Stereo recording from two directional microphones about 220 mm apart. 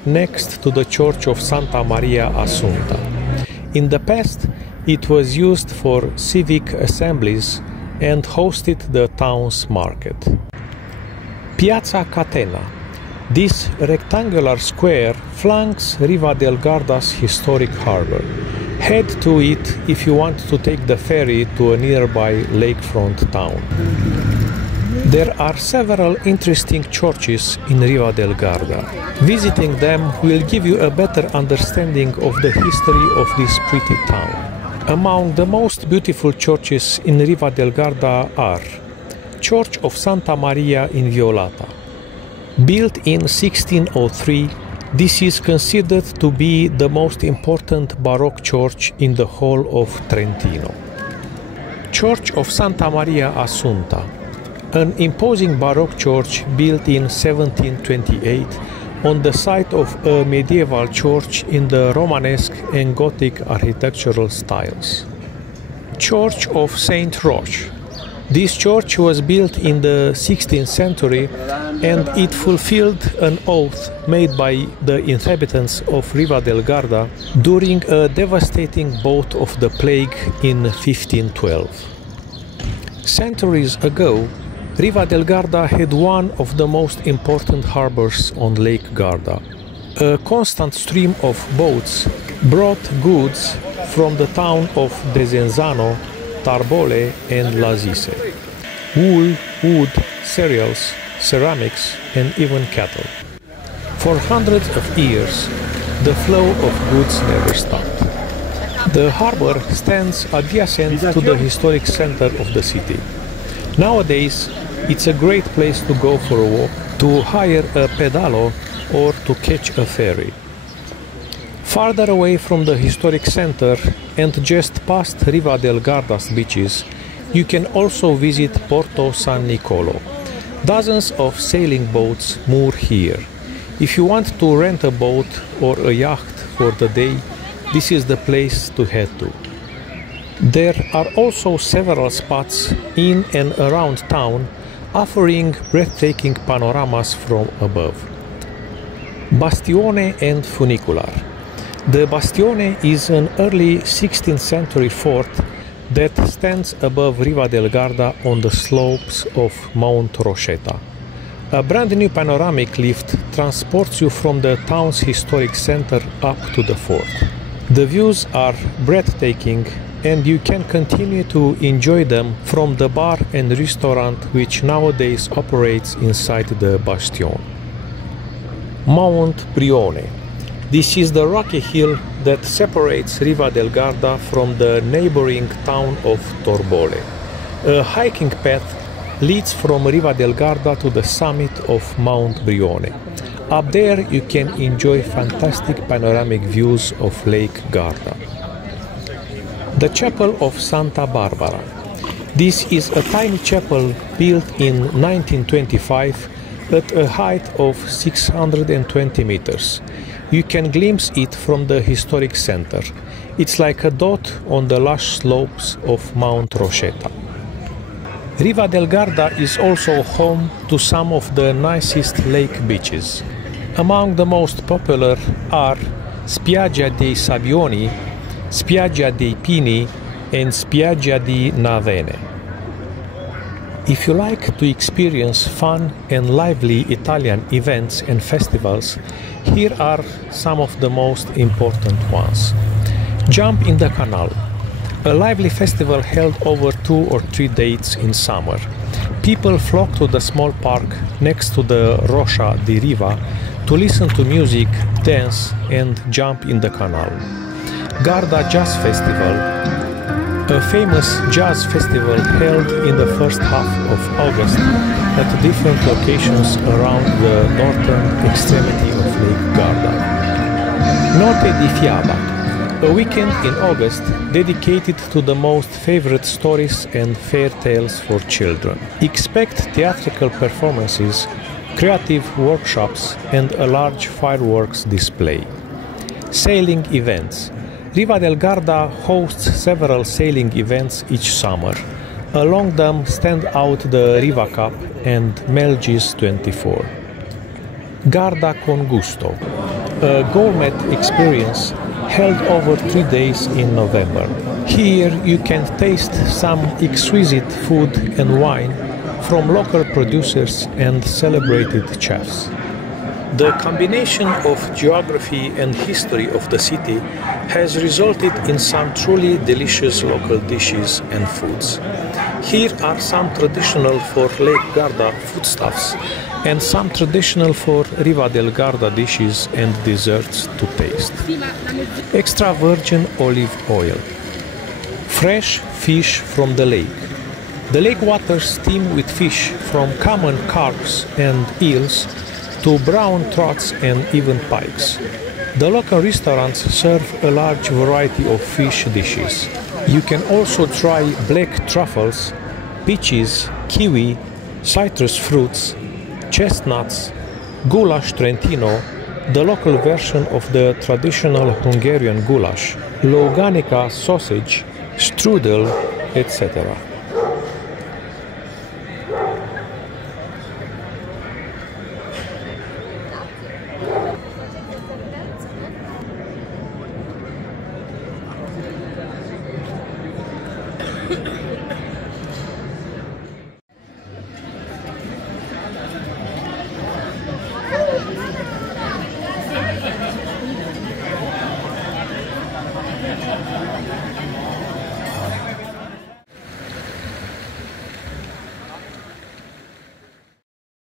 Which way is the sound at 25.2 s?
30° left (ahead or behind).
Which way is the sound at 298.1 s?
30° left (ahead or behind).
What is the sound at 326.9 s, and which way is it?
Speech, 40° left (ahead or behind).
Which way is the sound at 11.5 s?
30° left (ahead or behind).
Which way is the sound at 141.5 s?
30° left (ahead or behind).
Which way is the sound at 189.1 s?
35° left (ahead or behind).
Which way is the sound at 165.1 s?
35° left (ahead or behind).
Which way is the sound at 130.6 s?
35° left (ahead or behind).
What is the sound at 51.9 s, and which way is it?
Speech, 35° left (ahead or behind).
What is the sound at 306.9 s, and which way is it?
Speech, 30° left (ahead or behind).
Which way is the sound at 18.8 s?
35° left (ahead or behind).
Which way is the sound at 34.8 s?
35° left (ahead or behind).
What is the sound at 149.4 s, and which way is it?
Speech, 30° left (ahead or behind).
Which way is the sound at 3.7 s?
35° left (ahead or behind).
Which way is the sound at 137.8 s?
40° left (ahead or behind).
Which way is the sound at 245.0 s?
40° left (ahead or behind).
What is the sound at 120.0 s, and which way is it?
Speech, 35° left (ahead or behind).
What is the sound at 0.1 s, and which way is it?
Speech, 35° left (ahead or behind).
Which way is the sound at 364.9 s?
35° left (ahead or behind).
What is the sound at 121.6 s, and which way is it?
Speech, 35° left (ahead or behind).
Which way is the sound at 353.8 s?
30° left (ahead or behind).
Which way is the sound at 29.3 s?
35° left (ahead or behind).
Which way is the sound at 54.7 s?
35° left (ahead or behind).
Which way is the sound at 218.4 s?
30° left (ahead or behind).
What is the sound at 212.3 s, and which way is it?
Speech, 35° left (ahead or behind).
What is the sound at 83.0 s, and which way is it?
Speech, 35° left (ahead or behind).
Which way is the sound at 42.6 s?
35° left (ahead or behind).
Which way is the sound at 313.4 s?
40° left (ahead or behind).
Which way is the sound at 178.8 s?
20° left (ahead or behind).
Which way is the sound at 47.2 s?
35° left (ahead or behind).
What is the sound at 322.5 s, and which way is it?
Speech, 40° left (ahead or behind).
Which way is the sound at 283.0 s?
35° left (ahead or behind).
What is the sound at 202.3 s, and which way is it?
Speech, 30° left (ahead or behind).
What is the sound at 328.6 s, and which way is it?
Speech, 40° left (ahead or behind).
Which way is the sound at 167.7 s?
30° left (ahead or behind).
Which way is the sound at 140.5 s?
30° left (ahead or behind).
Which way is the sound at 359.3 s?
30° left (ahead or behind).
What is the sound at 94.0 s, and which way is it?
Speech, 30° left (ahead or behind).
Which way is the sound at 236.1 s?
35° left (ahead or behind).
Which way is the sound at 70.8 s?
35° left (ahead or behind).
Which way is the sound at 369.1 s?
10° right (ahead or behind).